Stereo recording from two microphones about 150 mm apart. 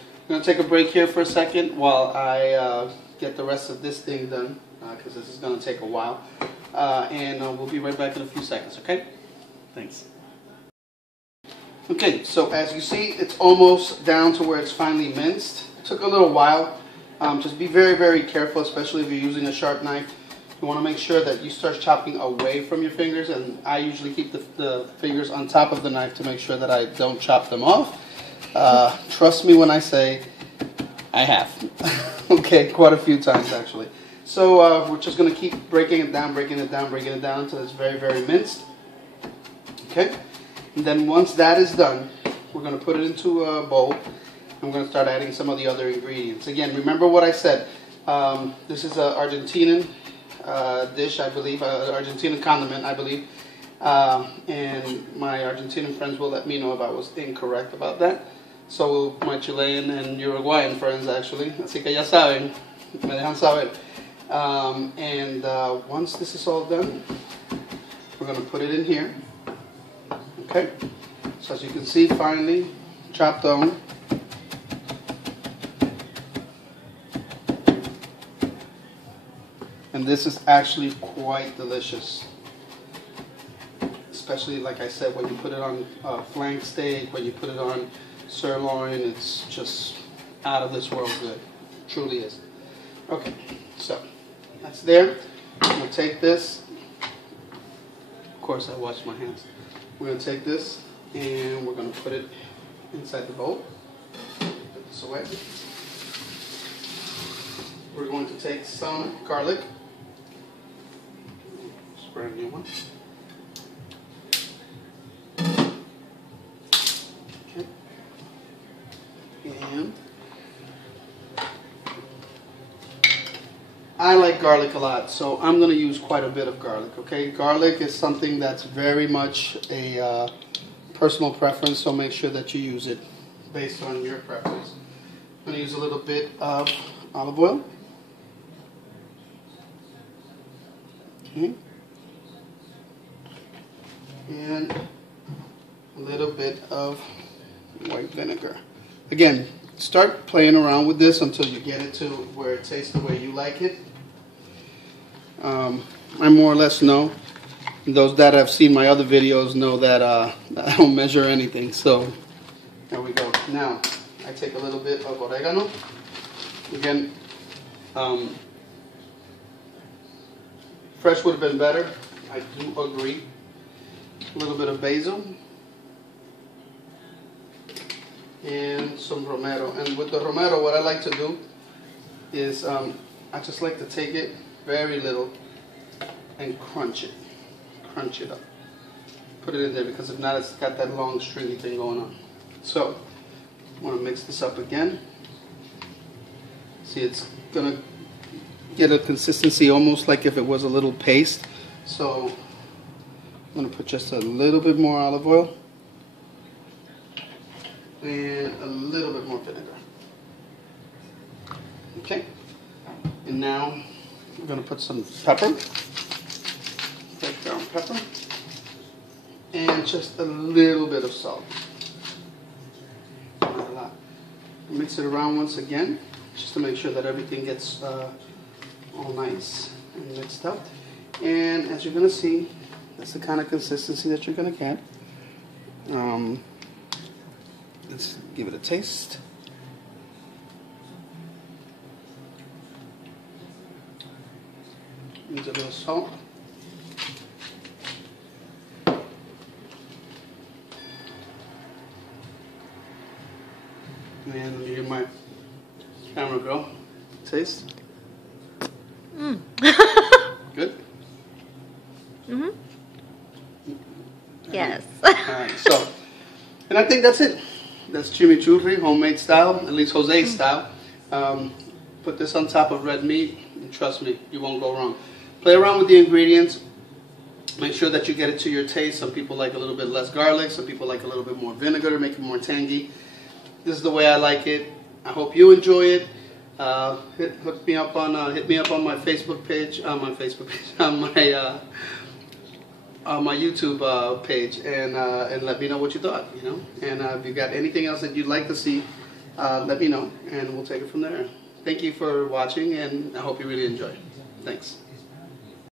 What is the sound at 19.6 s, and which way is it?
Speech, 5° right (ahead or behind).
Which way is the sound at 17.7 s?
Centre (ahead or behind).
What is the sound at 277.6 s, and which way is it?
A man's voice, 5° right (ahead or behind).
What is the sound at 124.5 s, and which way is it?
A man's voice, 15° right (ahead or behind).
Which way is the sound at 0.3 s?
10° right (ahead or behind).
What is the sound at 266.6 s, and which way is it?
Speech, centre (ahead or behind).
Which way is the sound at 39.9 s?
5° right (ahead or behind).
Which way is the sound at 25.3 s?
30° right (ahead or behind).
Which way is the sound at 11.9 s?
5° right (ahead or behind).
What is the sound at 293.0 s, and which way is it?
Speech, 10° right (ahead or behind).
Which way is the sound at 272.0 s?
Centre (ahead or behind).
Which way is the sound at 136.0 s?
25° right (ahead or behind).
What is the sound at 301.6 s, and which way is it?
A man's voice, 5° right (ahead or behind).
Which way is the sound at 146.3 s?
35° right (ahead or behind).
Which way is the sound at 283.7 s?
5° right (ahead or behind).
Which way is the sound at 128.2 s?
25° right (ahead or behind).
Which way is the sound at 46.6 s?
Centre (ahead or behind).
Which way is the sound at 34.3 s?
5° right (ahead or behind).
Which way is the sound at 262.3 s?
Centre (ahead or behind).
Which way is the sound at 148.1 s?
45° right (ahead or behind).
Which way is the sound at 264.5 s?
Centre (ahead or behind).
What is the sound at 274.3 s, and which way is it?
Speech, 5° right (ahead or behind).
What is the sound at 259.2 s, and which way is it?
Laughter, centre (ahead or behind).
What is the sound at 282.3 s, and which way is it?
Speech, 20° right (ahead or behind).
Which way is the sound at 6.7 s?
5° right (ahead or behind).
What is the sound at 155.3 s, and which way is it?
A man's voice, 40° right (ahead or behind).